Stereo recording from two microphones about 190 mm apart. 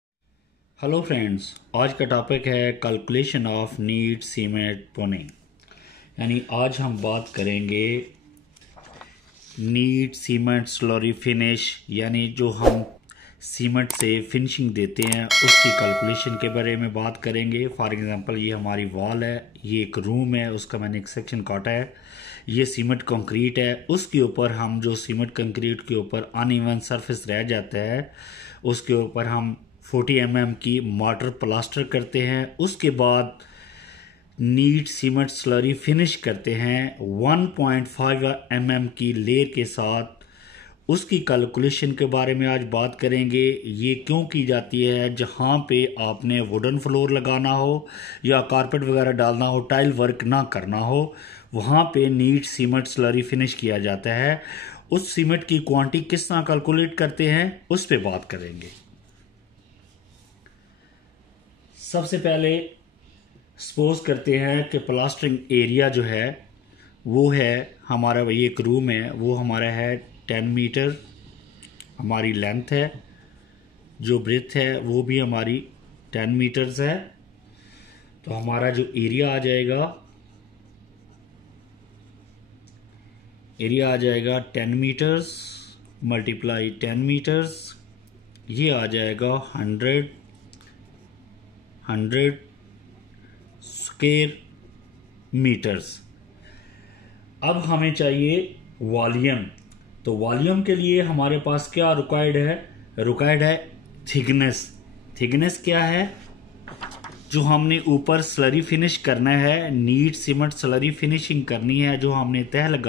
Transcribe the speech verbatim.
Hello friends, आज का topic है कैलकुलेशन ऑफ नीड सीमेंट पुनिंग। यानी आज हम बात करेंगे नीड सीमेंट स्लरी फिनिश, यानी जो हम सीमेंट से फिनिशिंग देते हैं उसकी कैलकुलेशन के बारे में बात करेंगे। फॉर एग्जांपल ये हमारी वॉल है, ये एक रूम है, उसका मैंने एक सेक्शन काटा है। ये सीमेंट कंक्रीट है, उसके ऊपर हम जो सीमेंट कंक्रीट के ऊपर अनइवन सरफेस रह जाता है उसके ऊपर हम चालीस एम एम की मॉर्टर प्लास्टर करते हैं। उसके बाद नीड सीमेंट स्लरी फिनिश करते हैं एक पॉइंट पाँच एम एम की लेयर के साथ। उसकी कैलकुलेशन के बारे में आज बात करेंगे। ये क्यों की जाती है? जहाँ पे आपने वुडन फ्लोर लगाना हो या कारपेट वगैरह डालना हो, टाइल वर्क ना करना हो, वहाँ पे नीड सीमेंट स्लरी फिनिश किया जाता है। उस सीमेंट की क्वांटिटी किस तरह कैलकुलेट करते हैं उस पर बात करेंगे। सबसे पहले सपोज करते हैं कि प्लास्टरिंग एरिया जो है वो है हमारा, वही एक रूम है, वो हमारा है टेन मीटर हमारी लेंथ है, जो ब्रेथ है वो भी हमारी टेन मीटर्स है। तो हमारा जो एरिया आ जाएगा एरिया आ जाएगा ten metres multiply ten metres, ये आ जाएगा हंड्रेड हंड्रेड स्क्वायर मीटर्स। अब हमें चाहिए वॉल्यूम। तो वॉल्यूम के लिए हमारे पास क्या रिक्वायर्ड है? रिक्वायर्ड है थिकनेस। थिकनेस क्या है? जो हमने ऊपर स्लरी फिनिश करना है, नीड सीमेंट स्लरी फिनिशिंग करनी है, जो हमने तह लगा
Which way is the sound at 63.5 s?
55° left (ahead or behind).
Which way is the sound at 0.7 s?
60° left (ahead or behind).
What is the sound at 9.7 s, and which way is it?
Speech, 55° left (ahead or behind).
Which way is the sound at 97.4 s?
60° left (ahead or behind).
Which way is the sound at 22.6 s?
60° left (ahead or behind).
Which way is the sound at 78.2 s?
55° left (ahead or behind).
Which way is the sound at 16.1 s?
60° left (ahead or behind).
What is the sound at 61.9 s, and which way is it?
Speech, 60° left (ahead or behind).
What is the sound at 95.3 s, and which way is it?
Speech, 60° left (ahead or behind).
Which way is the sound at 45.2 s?
60° left (ahead or behind).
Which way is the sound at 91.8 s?
60° left (ahead or behind).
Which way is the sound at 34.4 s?
60° left (ahead or behind).